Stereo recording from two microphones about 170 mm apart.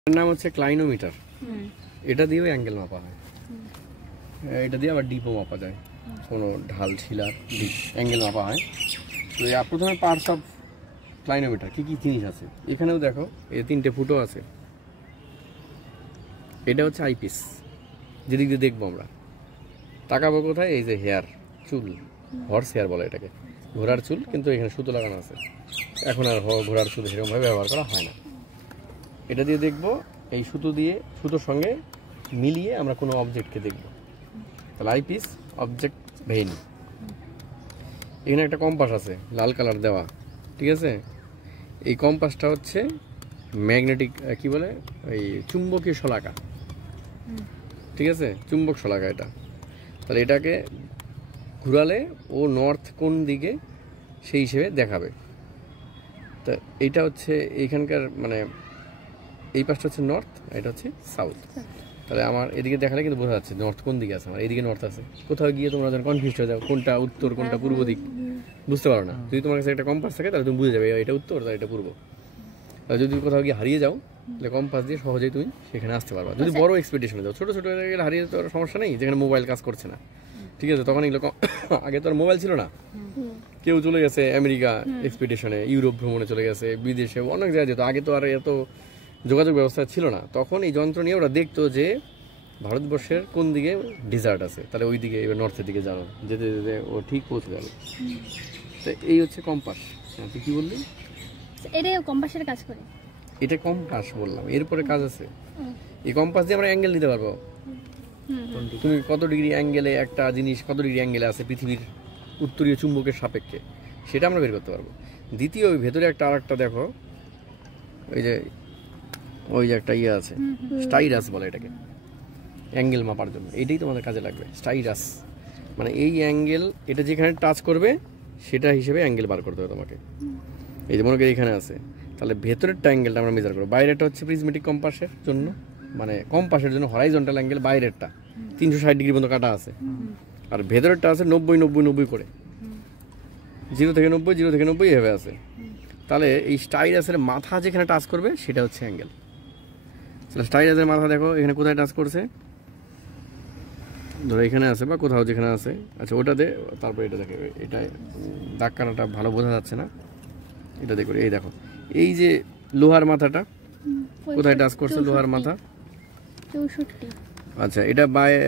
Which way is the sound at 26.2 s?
70° right (ahead or behind).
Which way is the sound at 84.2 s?
90° right.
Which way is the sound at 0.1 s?
90° right.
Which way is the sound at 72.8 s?
90° right.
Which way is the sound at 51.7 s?
65° right (ahead or behind).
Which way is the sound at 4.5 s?
65° right (ahead or behind).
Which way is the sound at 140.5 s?
90° right.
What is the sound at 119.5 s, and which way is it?
Speech, 55° right (ahead or behind).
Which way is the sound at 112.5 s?
90° right.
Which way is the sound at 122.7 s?
85° right.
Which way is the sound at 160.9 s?
90° right.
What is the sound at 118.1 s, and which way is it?
Speech, 70° right (ahead or behind).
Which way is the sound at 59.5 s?
60° right (ahead or behind).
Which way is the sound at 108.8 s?
75° right (ahead or behind).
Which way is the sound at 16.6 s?
80° right.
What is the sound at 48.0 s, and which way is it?
Speech, 90° right.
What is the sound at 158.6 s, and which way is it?
Speech, 90° right.